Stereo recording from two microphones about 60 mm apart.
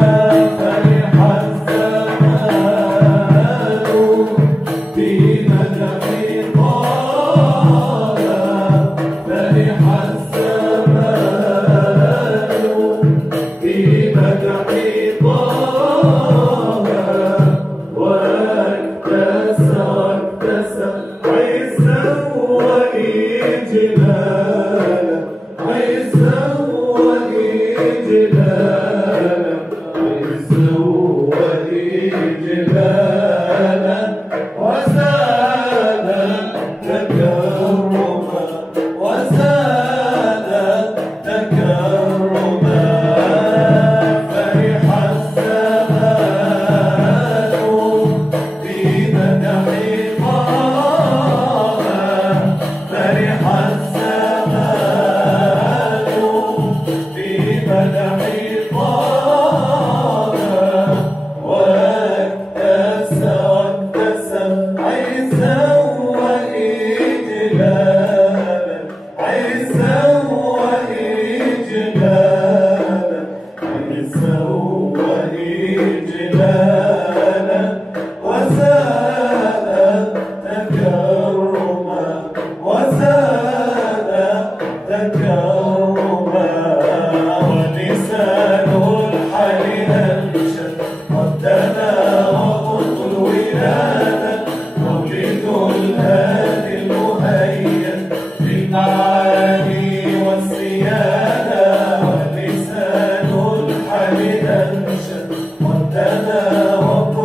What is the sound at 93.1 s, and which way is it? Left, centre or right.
Music, centre.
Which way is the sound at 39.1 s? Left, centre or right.
Centre.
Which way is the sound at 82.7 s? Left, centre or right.
Centre.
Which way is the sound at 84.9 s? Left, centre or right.
Centre.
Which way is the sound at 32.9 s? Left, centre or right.
Centre.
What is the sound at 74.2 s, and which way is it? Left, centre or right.
Music, centre.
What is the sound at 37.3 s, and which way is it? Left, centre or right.
Chant, centre.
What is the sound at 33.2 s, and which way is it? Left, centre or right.
Music, centre.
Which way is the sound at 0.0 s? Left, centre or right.
Centre.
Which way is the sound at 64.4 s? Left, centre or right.
Centre.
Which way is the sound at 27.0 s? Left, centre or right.
Centre.